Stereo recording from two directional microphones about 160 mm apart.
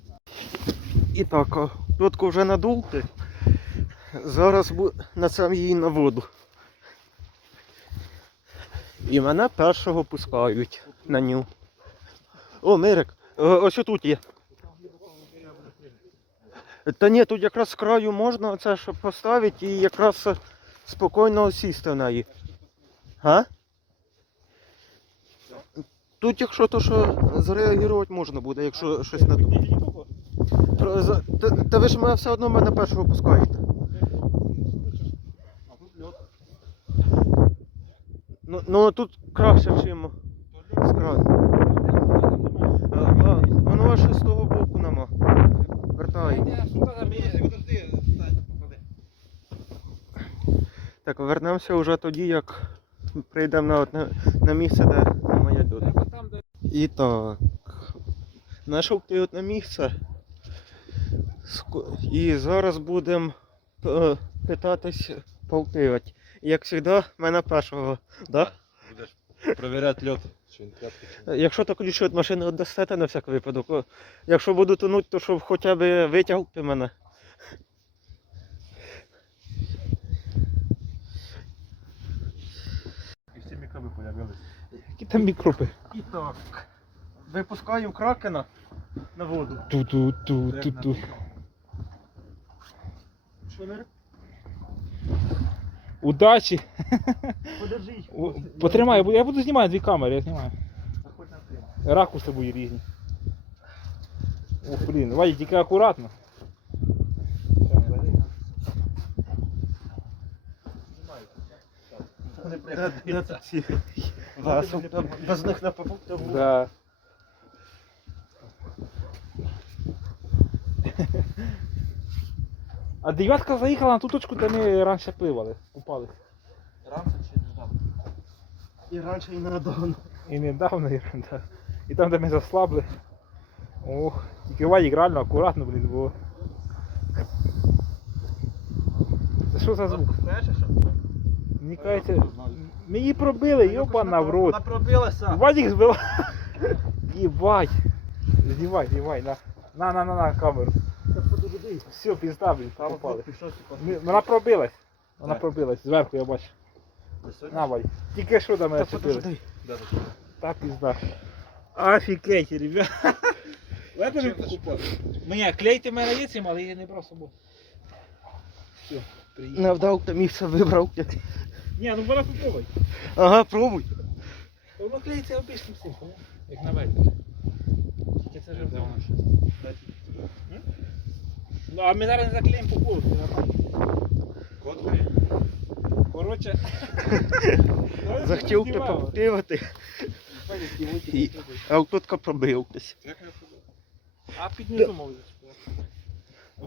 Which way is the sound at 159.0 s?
5° left (ahead or behind).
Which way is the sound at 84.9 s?
30° left (ahead or behind).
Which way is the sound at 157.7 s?
20° left (ahead or behind).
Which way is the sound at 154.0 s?
10° left (ahead or behind).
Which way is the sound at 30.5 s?
25° right (ahead or behind).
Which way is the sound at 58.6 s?
15° right (ahead or behind).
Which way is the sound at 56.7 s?
10° right (ahead or behind).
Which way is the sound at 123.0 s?
35° left (ahead or behind).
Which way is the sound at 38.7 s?
10° right (ahead or behind).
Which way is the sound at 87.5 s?
10° right (ahead or behind).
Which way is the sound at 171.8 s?
55° right (ahead or behind).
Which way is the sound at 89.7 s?
35° left (ahead or behind).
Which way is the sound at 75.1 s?
15° left (ahead or behind).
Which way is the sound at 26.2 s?
30° right (ahead or behind).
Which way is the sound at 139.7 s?
30° left (ahead or behind).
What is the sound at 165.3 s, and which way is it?
Speech, 60° right (ahead or behind).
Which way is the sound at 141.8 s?
25° left (ahead or behind).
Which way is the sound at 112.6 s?
10° left (ahead or behind).